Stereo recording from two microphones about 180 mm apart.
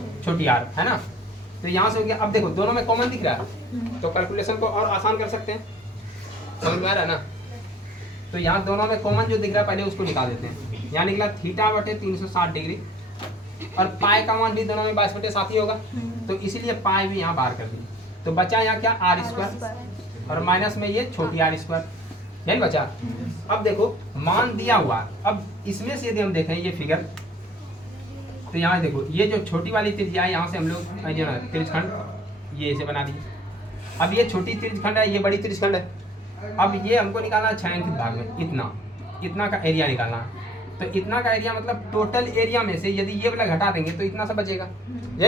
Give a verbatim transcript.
छोटी आर, है ना। तो यहाँ से हो गया। अब देखो दोनों में कॉमन दिख रहा है तो कैलकुलेशन को और आसान कर सकते हैं, समझ में आ रहा है ना। तो यहाँ दोनों में कॉमन जो दिख रहा है पहले उसको निकाल देते हैं। यहाँ निकला थीटा बटे तीन सौ साठ डिग्री और पाई का मान भी दोनों में बाईस बटे सात ही होगा, तो इसीलिए पाई भी यहाँ बाहर कर दी। तो बचा यहाँ क्या, आर स्क्वायर और माइनस में ये छोटी आर स्क्वायर, यही बचा। अब देखो मान दिया हुआ, अब इसमें से यदि हम देखें ये फिगर तो यहाँ देखो ये जो छोटी वाली त्रिज्या है यहाँ से हम लोग त्रिज्यखंड ये इसे बना दिए। अब ये छोटी त्रिज्यखंड है, ये बड़ी त्रिज्यखंड है। अब ये हमको निकालना है छायांकित भाग में, इतना इतना का एरिया निकालना है। तो इतना का एरिया मतलब टोटल एरिया में से यदि ये वाला घटा देंगे तो इतना सा बचेगा।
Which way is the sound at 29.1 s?
5° left (ahead or behind).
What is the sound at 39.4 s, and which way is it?
Speech, 10° left (ahead or behind).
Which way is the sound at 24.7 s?
10° left (ahead or behind).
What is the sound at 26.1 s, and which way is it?
Speech, 10° left (ahead or behind).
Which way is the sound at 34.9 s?
15° left (ahead or behind).